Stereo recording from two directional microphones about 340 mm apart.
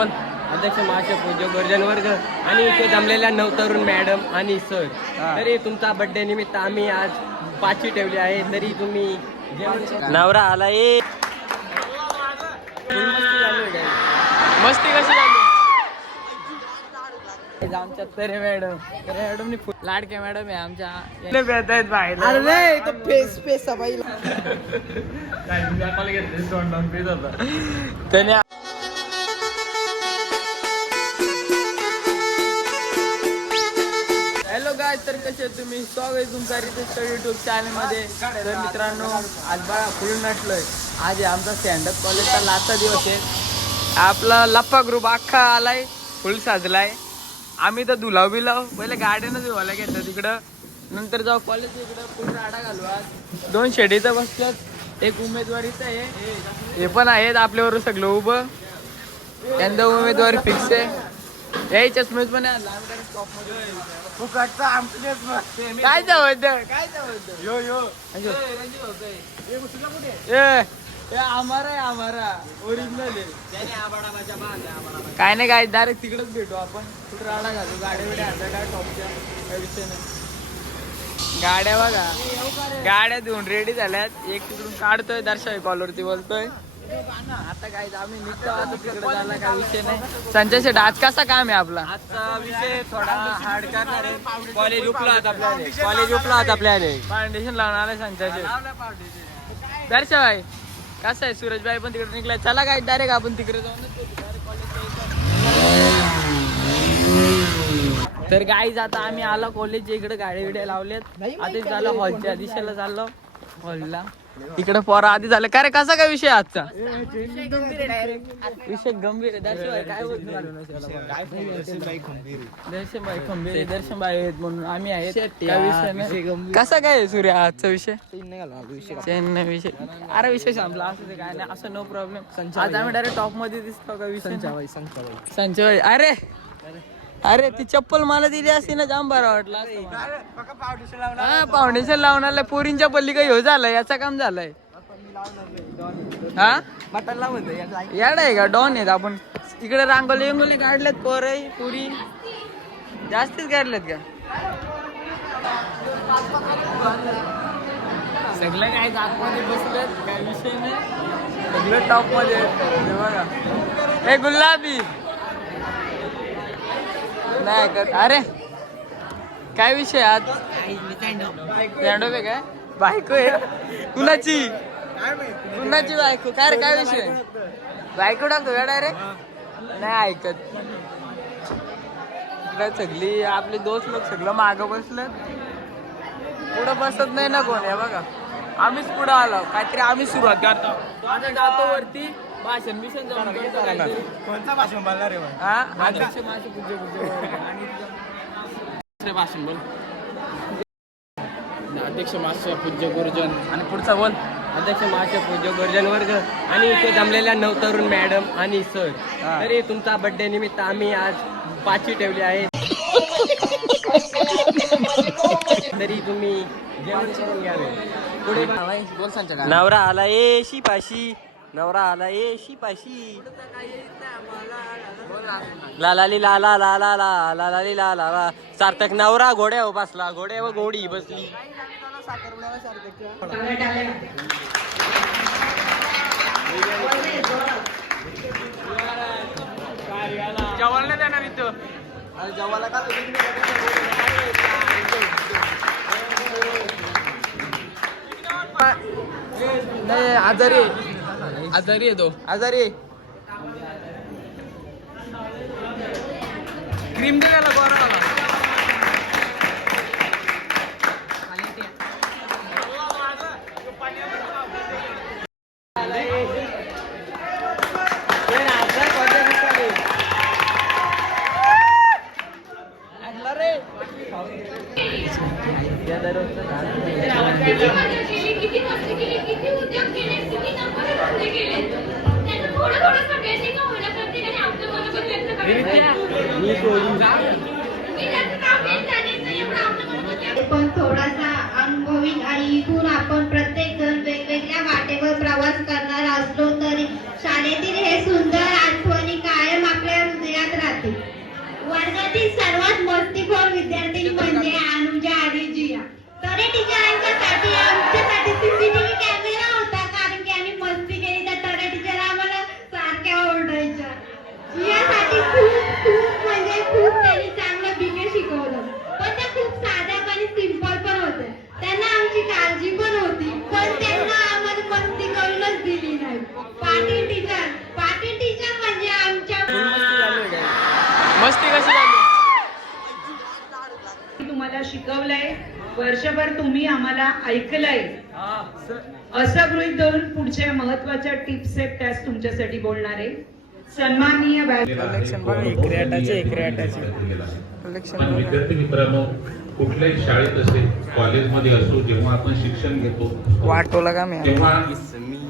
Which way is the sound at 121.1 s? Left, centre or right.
Centre.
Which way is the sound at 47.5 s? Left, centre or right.
Centre.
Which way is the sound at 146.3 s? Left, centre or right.
Centre.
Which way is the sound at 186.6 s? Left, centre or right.
Centre.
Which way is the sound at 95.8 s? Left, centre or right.
Centre.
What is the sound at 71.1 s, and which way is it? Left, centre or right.
Speech, centre.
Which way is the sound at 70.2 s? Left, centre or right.
Centre.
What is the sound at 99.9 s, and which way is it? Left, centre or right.
Speech, centre.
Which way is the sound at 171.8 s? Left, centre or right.
Centre.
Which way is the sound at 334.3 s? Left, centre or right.
Centre.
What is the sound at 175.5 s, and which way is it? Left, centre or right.
Speech, centre.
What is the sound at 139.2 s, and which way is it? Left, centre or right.
Speech, right.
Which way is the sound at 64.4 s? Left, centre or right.
Centre.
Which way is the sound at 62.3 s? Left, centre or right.
Right.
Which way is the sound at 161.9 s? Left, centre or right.
Centre.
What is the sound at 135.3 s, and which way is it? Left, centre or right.
Speech, centre.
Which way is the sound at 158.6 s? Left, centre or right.
Centre.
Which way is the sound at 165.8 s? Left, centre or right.
Centre.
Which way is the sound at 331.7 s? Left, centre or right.
Centre.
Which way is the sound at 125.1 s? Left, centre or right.
Left.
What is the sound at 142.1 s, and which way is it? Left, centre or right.
A man's voice, centre.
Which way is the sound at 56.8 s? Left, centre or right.
Centre.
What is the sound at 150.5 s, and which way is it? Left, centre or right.
Speech, centre.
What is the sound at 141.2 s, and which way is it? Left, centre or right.
Speech, right.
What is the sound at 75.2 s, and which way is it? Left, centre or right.
Speech, centre.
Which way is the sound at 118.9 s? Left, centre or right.
Right.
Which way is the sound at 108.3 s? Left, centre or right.
Centre.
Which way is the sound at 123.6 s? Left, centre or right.
Centre.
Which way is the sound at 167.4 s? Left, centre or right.
Centre.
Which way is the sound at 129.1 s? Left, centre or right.
Right.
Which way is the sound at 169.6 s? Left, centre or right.
Centre.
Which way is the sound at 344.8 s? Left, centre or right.
Centre.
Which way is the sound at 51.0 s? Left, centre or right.
Centre.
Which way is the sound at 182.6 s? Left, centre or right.
Centre.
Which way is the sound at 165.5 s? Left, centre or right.
Centre.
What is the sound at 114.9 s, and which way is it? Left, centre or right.
Speech, centre.